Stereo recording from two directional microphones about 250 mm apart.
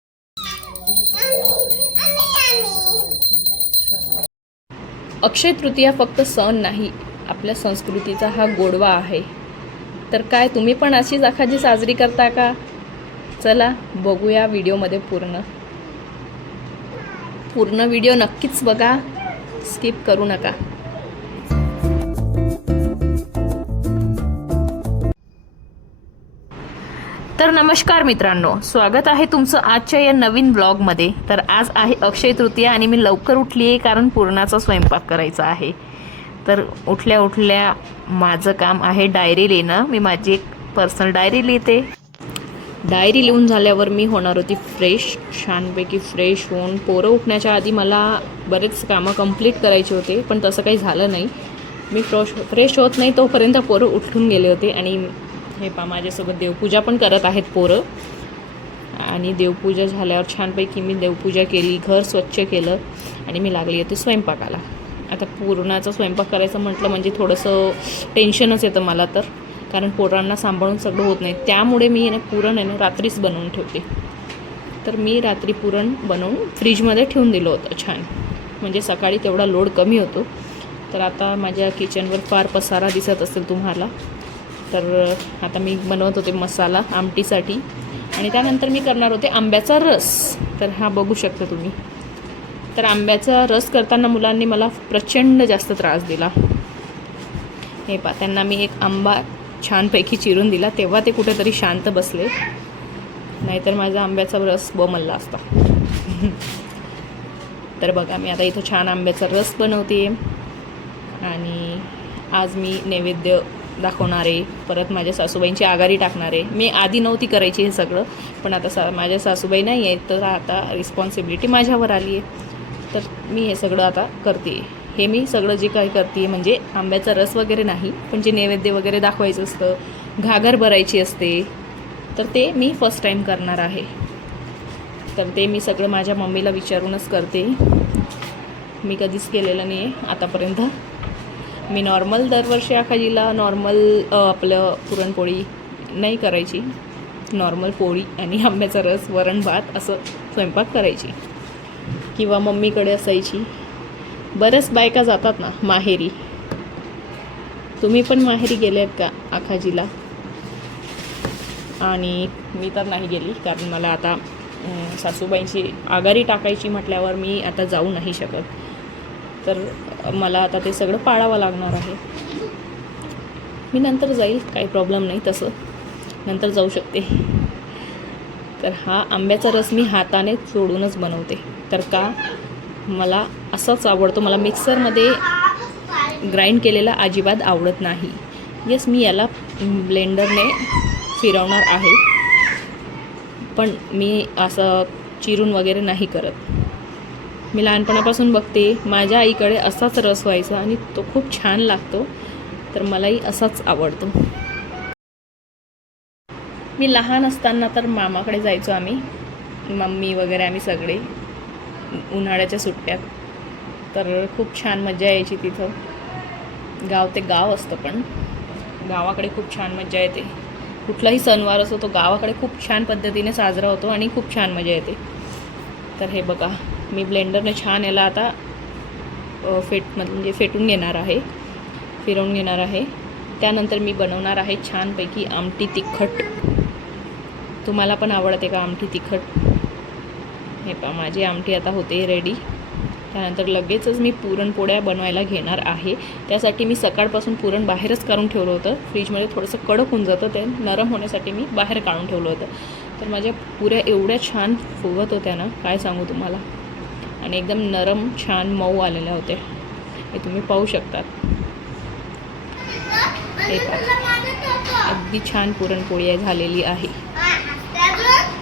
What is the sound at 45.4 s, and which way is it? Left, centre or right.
Speech, left.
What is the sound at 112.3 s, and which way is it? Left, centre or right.
Speech, left.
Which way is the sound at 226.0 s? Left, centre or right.
Left.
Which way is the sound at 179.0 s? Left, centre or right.
Left.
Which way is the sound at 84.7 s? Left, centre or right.
Left.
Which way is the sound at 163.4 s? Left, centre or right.
Left.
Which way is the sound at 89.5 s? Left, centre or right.
Left.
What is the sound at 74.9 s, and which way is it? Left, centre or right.
Speech, left.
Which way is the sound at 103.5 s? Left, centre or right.
Left.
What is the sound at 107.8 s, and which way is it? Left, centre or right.
A woman's voice, left.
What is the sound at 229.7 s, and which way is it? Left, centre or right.
Speech, left.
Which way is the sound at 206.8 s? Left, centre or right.
Left.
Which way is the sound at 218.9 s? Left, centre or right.
Left.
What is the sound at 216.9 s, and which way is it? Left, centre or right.
A woman's voice, left.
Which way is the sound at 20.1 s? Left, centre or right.
Left.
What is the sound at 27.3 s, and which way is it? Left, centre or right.
A woman's voice, left.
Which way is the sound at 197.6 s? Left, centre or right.
Left.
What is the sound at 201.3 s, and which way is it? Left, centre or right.
A woman's voice, left.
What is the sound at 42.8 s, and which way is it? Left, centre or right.
A woman's voice, left.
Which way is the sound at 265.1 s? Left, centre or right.
Left.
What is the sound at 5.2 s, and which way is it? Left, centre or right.
Speech, left.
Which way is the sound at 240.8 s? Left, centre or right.
Left.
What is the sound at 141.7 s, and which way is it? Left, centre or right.
A woman's voice, left.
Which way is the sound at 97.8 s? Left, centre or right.
Left.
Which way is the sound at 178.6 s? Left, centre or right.
Left.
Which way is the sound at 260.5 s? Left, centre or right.
Left.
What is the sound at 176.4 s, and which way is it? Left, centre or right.
Speech, left.